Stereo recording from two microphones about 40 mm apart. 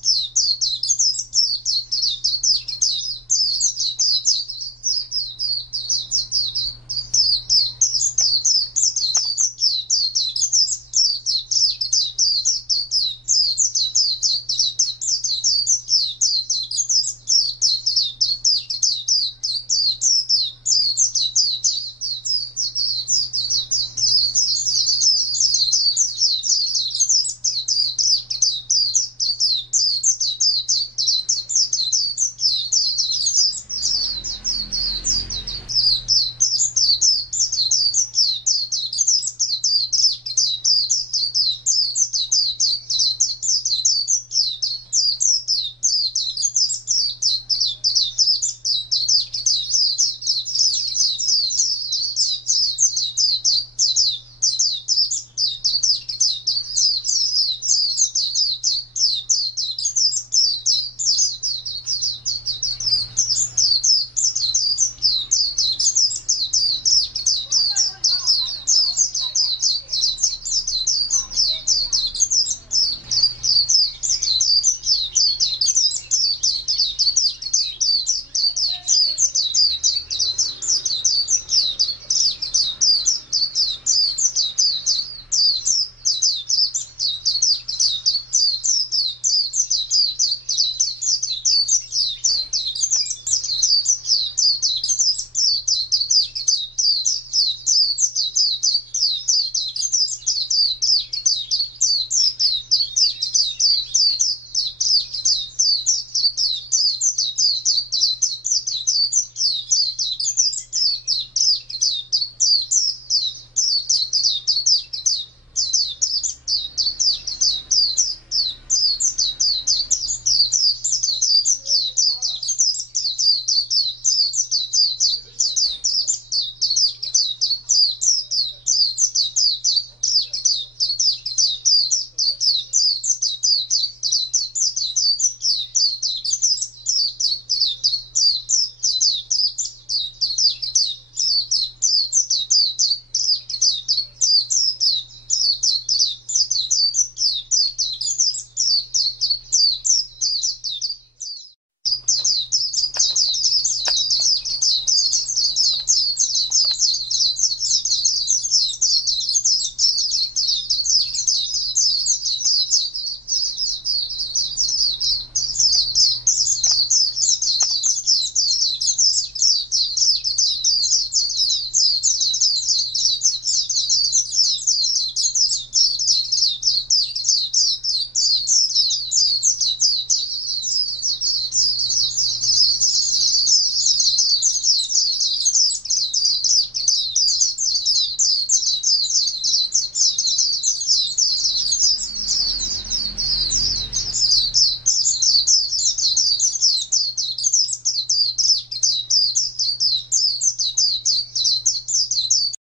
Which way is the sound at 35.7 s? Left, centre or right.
Centre.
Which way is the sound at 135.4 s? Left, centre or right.
Centre.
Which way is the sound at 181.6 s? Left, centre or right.
Right.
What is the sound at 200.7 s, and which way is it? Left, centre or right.
Bird, centre.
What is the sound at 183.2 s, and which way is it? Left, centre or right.
Bird, centre.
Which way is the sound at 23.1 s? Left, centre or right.
Right.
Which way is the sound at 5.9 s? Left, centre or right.
Right.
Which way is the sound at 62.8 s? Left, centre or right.
Centre.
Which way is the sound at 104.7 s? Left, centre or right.
Centre.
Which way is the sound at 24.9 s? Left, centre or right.
Centre.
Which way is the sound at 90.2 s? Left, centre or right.
Centre.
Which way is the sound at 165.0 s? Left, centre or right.
Centre.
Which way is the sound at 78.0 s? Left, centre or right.
Centre.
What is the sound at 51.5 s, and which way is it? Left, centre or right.
Bird, centre.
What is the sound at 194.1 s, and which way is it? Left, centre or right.
Bird, centre.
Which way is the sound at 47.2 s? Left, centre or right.
Centre.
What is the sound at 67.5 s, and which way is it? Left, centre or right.
Bird, centre.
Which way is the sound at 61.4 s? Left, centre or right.
Right.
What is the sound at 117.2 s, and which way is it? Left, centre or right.
Bird, centre.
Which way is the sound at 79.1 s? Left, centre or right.
Centre.